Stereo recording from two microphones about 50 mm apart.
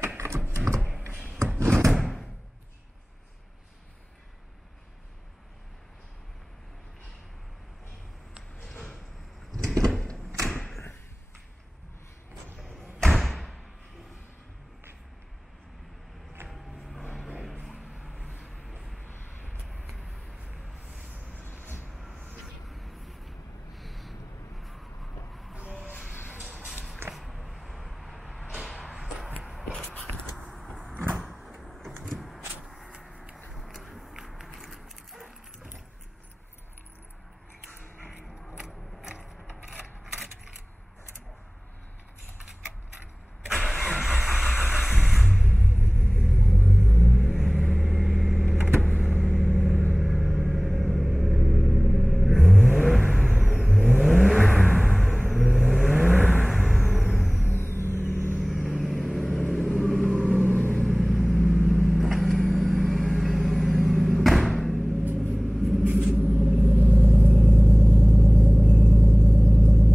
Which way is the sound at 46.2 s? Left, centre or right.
Centre.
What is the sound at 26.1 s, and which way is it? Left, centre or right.
Music, left.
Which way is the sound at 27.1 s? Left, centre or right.
Centre.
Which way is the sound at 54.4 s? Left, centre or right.
Left.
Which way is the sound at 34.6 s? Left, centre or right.
Centre.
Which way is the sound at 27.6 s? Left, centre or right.
Centre.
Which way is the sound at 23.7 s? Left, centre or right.
Centre.